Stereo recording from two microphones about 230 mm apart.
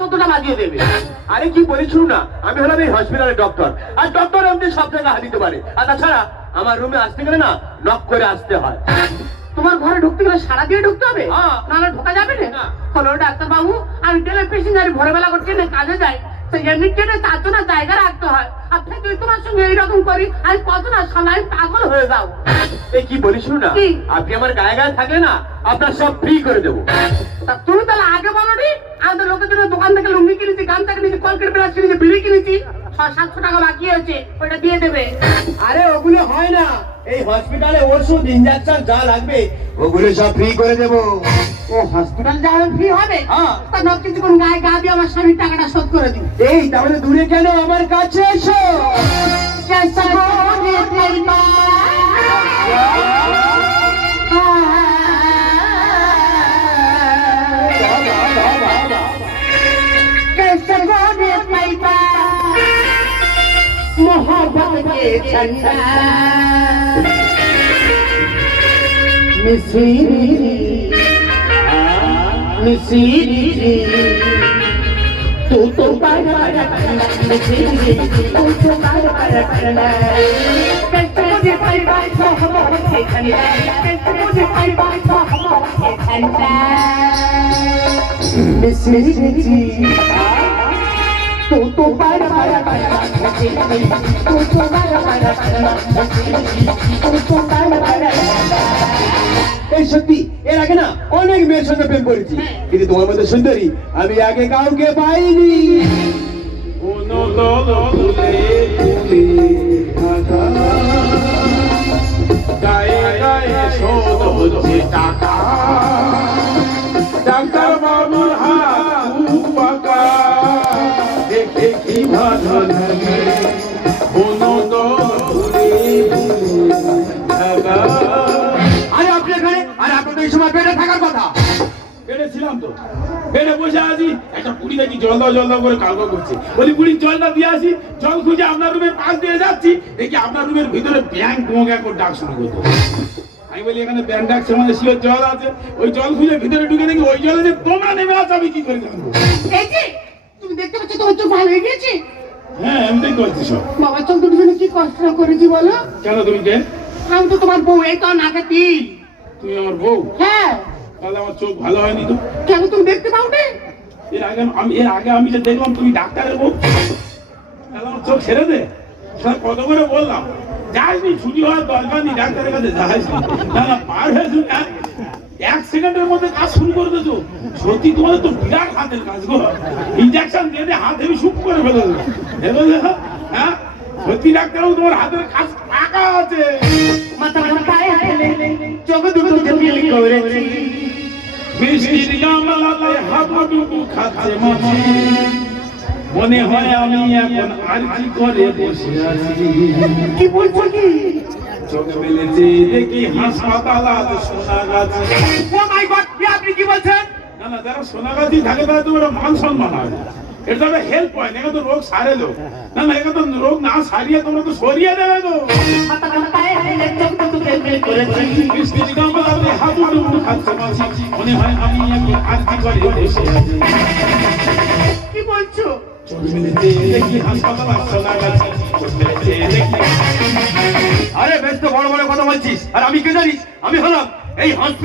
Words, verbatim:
কতটা লাগিয়ে দেবে। আরে কি বলিস না, আমি হলাম এই হসপিটালের ডক্টর, আর ডক্টর এমনি সব জায়গায় হাত দিতে পারে। আর তাছাড়া আমার রুমে আসতে গেলে না নক করে আসতে হয়। তোমার ঘরে ঢুকতে গেলে সারা দিয়ে ঢুকতে হবে, নাহলে ঢোকা যাবে না। হলো ডাক্তার বাবু, আমি ট্রেনের প্যাসেঞ্জার ভোরবেলা করে ট্রেনে কাজে যাই, সেই এমনি ট্রেনে চার জনের জায়গা রাখতে হয়। আপনি তুই তোমার সঙ্গে এইরকম করি আমি কত না সামনে আমি পাগল হয়ে যাও। এই কি বলিস না, আপনি আমার গায়ে গায়ে থাকলে না আপনার সব ফ্রি করে দেবো। তা তুমি তাহলে আগে বলো নি, আমাদের লোকের জন্য দোকান থেকে লুঙ্গি কিনেছি, গামছা কিনেছি, কলকেট ব্রাশ কিনেছি, বিড়ি কিনেছি, ছয় সাতশো টাকা বাকি আছে, ওইটা দিয়ে দেবে। আরে ওগুলো হয় না, এই হসপিটালে ওষুধ ইনজেকশন যা লাগবে ওগুলো সব ফ্রি করে দেবো। ও হসপিটাল যা ফ্রি হবে, তা নক কিছুক্ষণ গায়ে গা দিয়ে আমার স্বামীর টাকাটা শোধ করে দিন। এই তাহলে দূরে কেন, আমার কাছে এসো। मोहब्बत के झंडा मिसीरी मिसीरी तू तो बार बार मिसीरी तू तो बार बार करना कैसे मुझे कोई बात मोहब्बत के झंडा कैसे मुझे कोई बात मोहब्बत के झंडा मिसीरी तू तो बार बार करना तू तो बार बार करना तू तो बार बार करना। এই সত্যি এর আগে না অনেক মেয়ের সঙ্গে প্রেম করেছি, কিন্তু তোমার মতো সুন্দরী আমি আগে কাউকে পাইনি। টাকা ডাক্তার বাবুর হাত পাকা দেখে কি ভালো লাগে, কোনো তো আরে আপনি এখানে, আরে আপনি তো এই সময় বেডে থাকার কথা। বেডে ছিলাম তো, বেডে বসে আছি, একটা বুড়ি দেখি জল দাও জল দাও করে কালকা করছে, বলি বুড়ি জলটা দিয়ে আসি। জল খুঁজে আপনার রুমের পাশ দিয়ে যাচ্ছি, দেখি আপনার রুমের ভিতরে ব্যাং গোঁগা করে ডাক শুরু করতো। আমি বলি এখানে ব্যাং ডাকছে মানে শিওর জল আছে, ওই জল খুঁজে ভিতরে ঢুকে দেখি ওই জলে যে তোমরা নেমে আছো আমি কি করে জানবো। এই যে তুমি দেখতে পাচ্ছ তোমার চোখ ভালো হয়ে গেছে। হ্যাঁ আমি দেখতে পাচ্ছি সব। বাবা চল তুমি জন্য কি কষ্ট করেছি বলো। কেন তুমি কে? আমি তো তোমার বউ, এই তো নাকে তিল। তুমি আমার বউ? হ্যাঁ। তাহলে আমার চোখ ভালো হয়নি তো? কেন তুমি দেখতে পাও না? এর আগে আমি এর আগে আমি যে দেখলাম তুমি ডাক্তারের বউ, তাহলে আমার চোখ ছেড়ে দে। কত করে বললাম যাসনি, ছুটি হওয়ার দরকার নেই, ডাক্তারের কাছে যাসনি। না না পার হয়েছো, এক সেকেন্ডের মধ্যে কাজ শুরু করে দিয়েছো। সত্যি তোমাদের তো বিরাট হাতের কাজ গো, ইনজেকশন দিয়ে দিয়ে হাত হেবি শুক করে ফেলেছো। হ্যাঁ সত্যি ডাক্তারবাবু তোমার হাতের কাজ পাকা আছে। মাথা পায়ে চোখ দুটো জমিয়ে করেছি, মিষ্টির গামলাতে হাবুডুবু খাচ্ছে মাছি, মনে হয় আমি এখন আর কি করে বসে আছি। কি বলছো কি? চোখ মেলেছে দেখি হাসপাতাল আছে সোনাগাছি। ও মাই গড, আপনি কি বলছেন? না না যারা সোনাগাছি থাকে তারা তো ওরা মান সম্মান আছে, এটা তো হেল্প পয়েন্ট, এটা তো রোগ সারে লোক। না না এটা তো রোগ না সারিয়ে তোমরা তো সরিয়ে দেবে তো। মিষ্টির গামলাতে হাবুডুবু খাচ্ছে মাছি, মনে হয় আমি এখন আর কি করে বসে আছি। কি বলছো? আরে বেশ তো বড় বড় কথা বলছিস, আর আমি কে জানিস? আমি হলাম এই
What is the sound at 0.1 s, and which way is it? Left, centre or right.
Chuckle, left.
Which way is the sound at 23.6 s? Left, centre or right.
Left.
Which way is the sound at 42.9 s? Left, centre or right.
Left.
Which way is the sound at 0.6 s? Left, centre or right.
Left.